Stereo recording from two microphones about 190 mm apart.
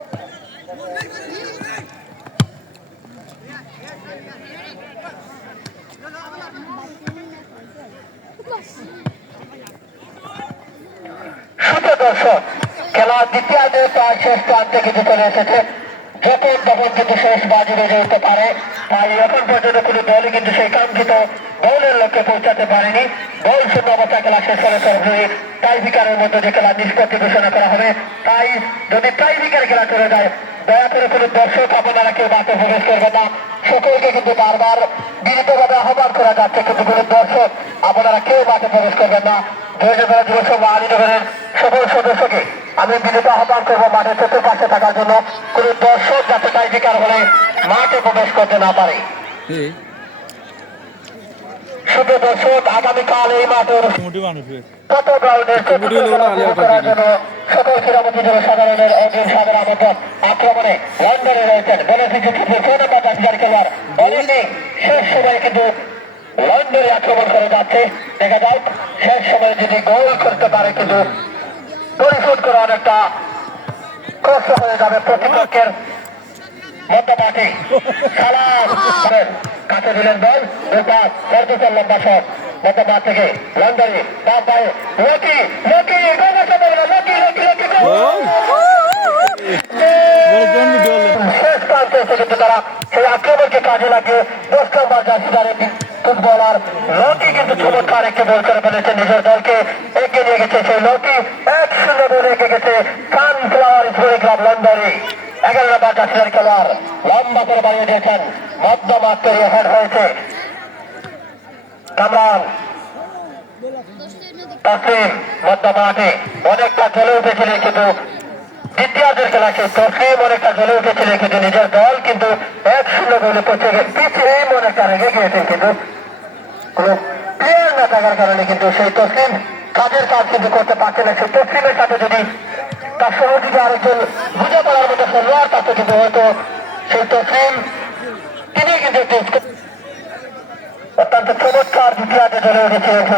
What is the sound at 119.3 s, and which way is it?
Speech, centre (ahead or behind).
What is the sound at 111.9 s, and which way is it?
A man's voice, 15° left (ahead or behind).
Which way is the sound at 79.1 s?
65° left (ahead or behind).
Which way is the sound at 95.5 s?
25° left (ahead or behind).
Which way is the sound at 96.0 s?
25° left (ahead or behind).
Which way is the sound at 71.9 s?
15° left (ahead or behind).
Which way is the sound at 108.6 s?
30° left (ahead or behind).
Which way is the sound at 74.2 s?
15° right (ahead or behind).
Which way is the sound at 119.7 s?
5° right (ahead or behind).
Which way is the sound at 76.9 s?
40° left (ahead or behind).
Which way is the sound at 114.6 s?
10° left (ahead or behind).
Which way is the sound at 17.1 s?
30° left (ahead or behind).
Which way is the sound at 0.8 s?
55° right (ahead or behind).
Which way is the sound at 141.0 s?
15° left (ahead or behind).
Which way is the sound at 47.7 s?
30° right (ahead or behind).